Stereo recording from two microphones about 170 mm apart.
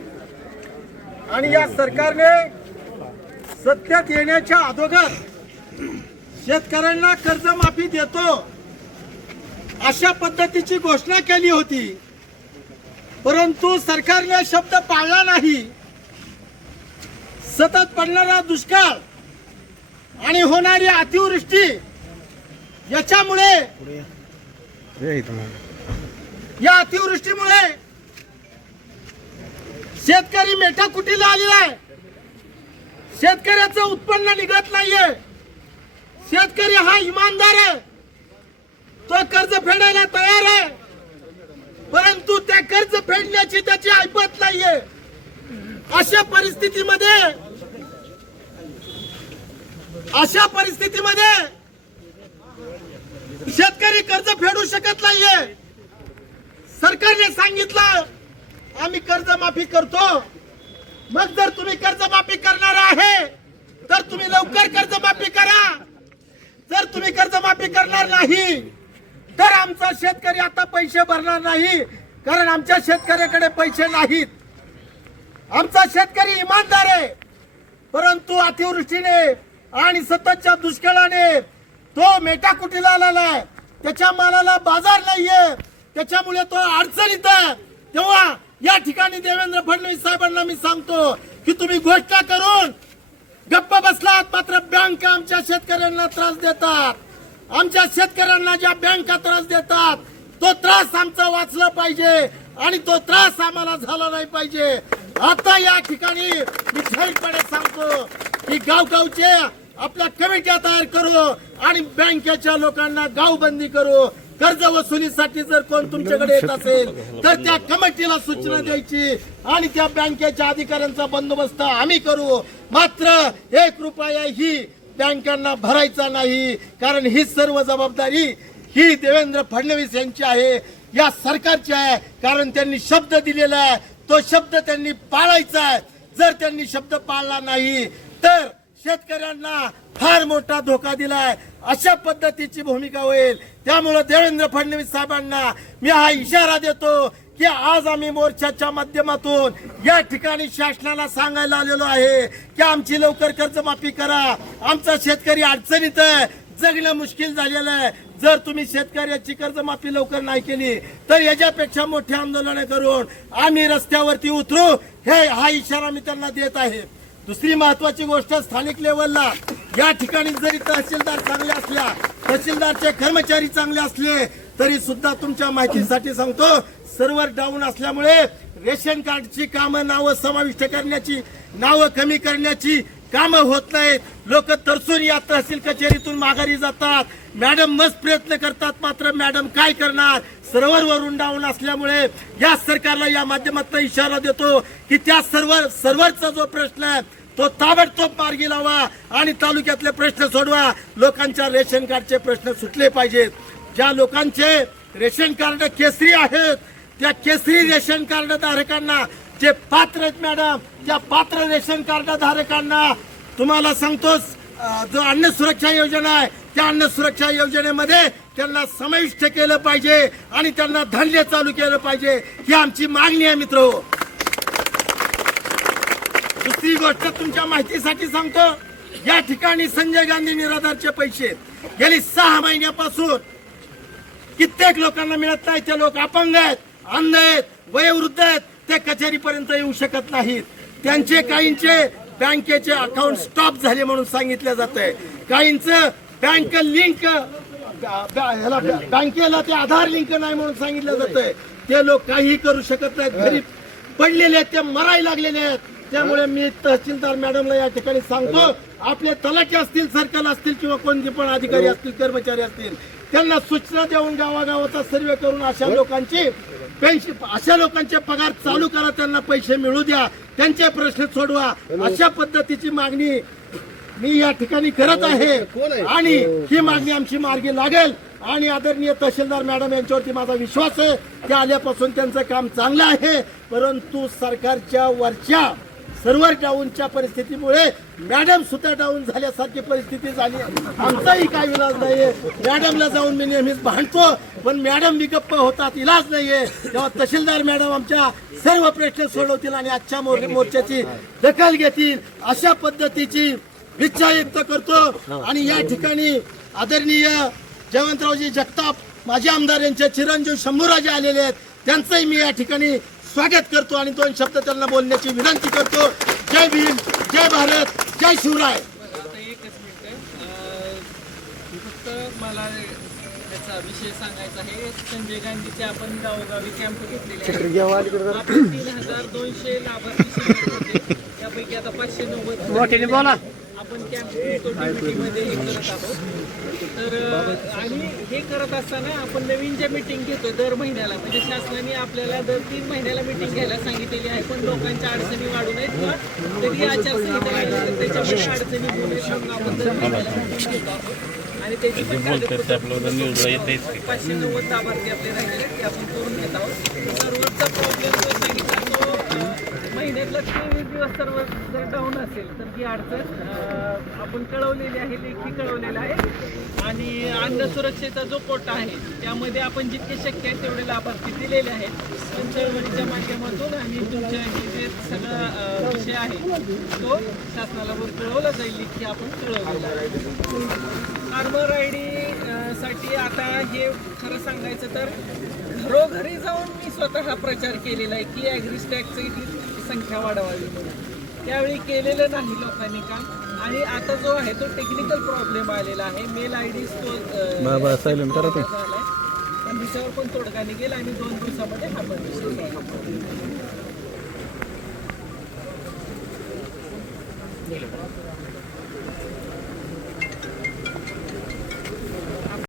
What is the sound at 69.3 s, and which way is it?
A man's voice, 20° left (ahead or behind).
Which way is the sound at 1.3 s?
15° left (ahead or behind).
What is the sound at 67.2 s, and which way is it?
A man's voice, 15° left (ahead or behind).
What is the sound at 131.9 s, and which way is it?
A man's voice, 10° left (ahead or behind).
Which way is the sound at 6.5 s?
10° left (ahead or behind).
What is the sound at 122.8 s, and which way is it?
A man's voice, 35° left (ahead or behind).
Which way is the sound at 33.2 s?
10° left (ahead or behind).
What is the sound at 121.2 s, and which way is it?
A man's voice, 5° left (ahead or behind).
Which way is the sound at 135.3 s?
40° left (ahead or behind).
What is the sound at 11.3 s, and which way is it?
A man's voice, 5° left (ahead or behind).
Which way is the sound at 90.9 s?
10° left (ahead or behind).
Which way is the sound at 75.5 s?
20° left (ahead or behind).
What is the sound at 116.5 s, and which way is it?
A man's voice, 35° left (ahead or behind).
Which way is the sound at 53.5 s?
15° left (ahead or behind).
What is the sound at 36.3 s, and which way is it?
A man's voice, 10° left (ahead or behind).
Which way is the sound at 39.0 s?
15° left (ahead or behind).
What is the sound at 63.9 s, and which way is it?
A man's voice, 15° left (ahead or behind).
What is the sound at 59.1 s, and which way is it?
A man's voice, 15° left (ahead or behind).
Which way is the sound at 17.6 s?
10° left (ahead or behind).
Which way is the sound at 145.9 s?
5° left (ahead or behind).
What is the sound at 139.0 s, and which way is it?
A man's voice, 10° left (ahead or behind).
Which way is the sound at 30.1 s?
5° left (ahead or behind).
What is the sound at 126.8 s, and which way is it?
A man's voice, 5° left (ahead or behind).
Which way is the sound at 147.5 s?
5° left (ahead or behind).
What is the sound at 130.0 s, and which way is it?
A man's voice, 35° left (ahead or behind).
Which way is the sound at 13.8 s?
5° left (ahead or behind).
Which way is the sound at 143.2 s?
10° left (ahead or behind).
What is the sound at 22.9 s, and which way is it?
A man's voice, 10° left (ahead or behind).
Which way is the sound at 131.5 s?
30° left (ahead or behind).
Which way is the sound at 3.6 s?
15° left (ahead or behind).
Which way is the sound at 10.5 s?
35° left (ahead or behind).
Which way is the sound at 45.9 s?
10° left (ahead or behind).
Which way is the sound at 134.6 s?
5° left (ahead or behind).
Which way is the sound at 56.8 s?
20° left (ahead or behind).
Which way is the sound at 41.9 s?
15° left (ahead or behind).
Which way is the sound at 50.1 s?
15° left (ahead or behind).